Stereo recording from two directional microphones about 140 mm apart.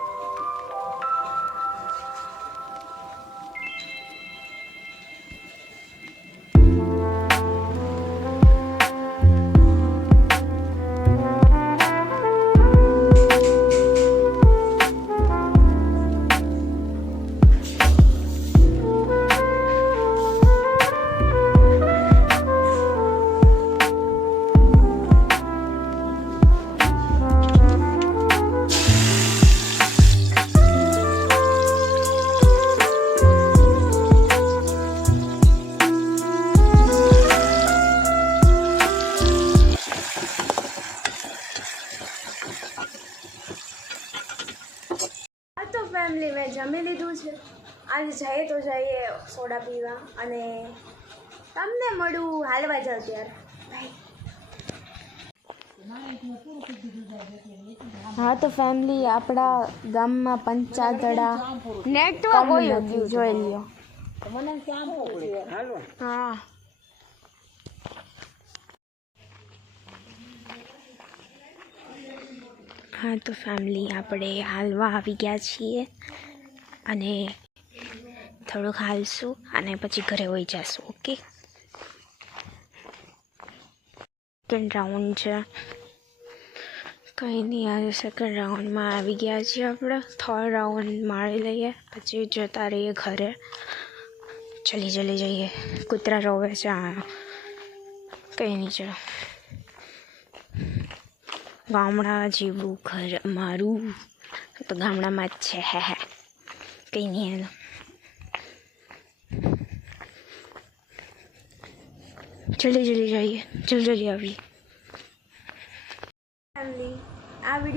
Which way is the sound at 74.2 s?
Centre (ahead or behind).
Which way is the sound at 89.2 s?
Centre (ahead or behind).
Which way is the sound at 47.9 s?
20° right (ahead or behind).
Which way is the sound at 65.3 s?
15° right (ahead or behind).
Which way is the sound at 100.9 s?
10° right (ahead or behind).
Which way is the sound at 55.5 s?
40° right (ahead or behind).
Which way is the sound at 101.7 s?
30° left (ahead or behind).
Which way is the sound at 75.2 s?
Centre (ahead or behind).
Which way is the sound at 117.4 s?
20° right (ahead or behind).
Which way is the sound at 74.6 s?
15° left (ahead or behind).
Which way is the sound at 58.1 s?
40° left (ahead or behind).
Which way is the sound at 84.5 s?
25° left (ahead or behind).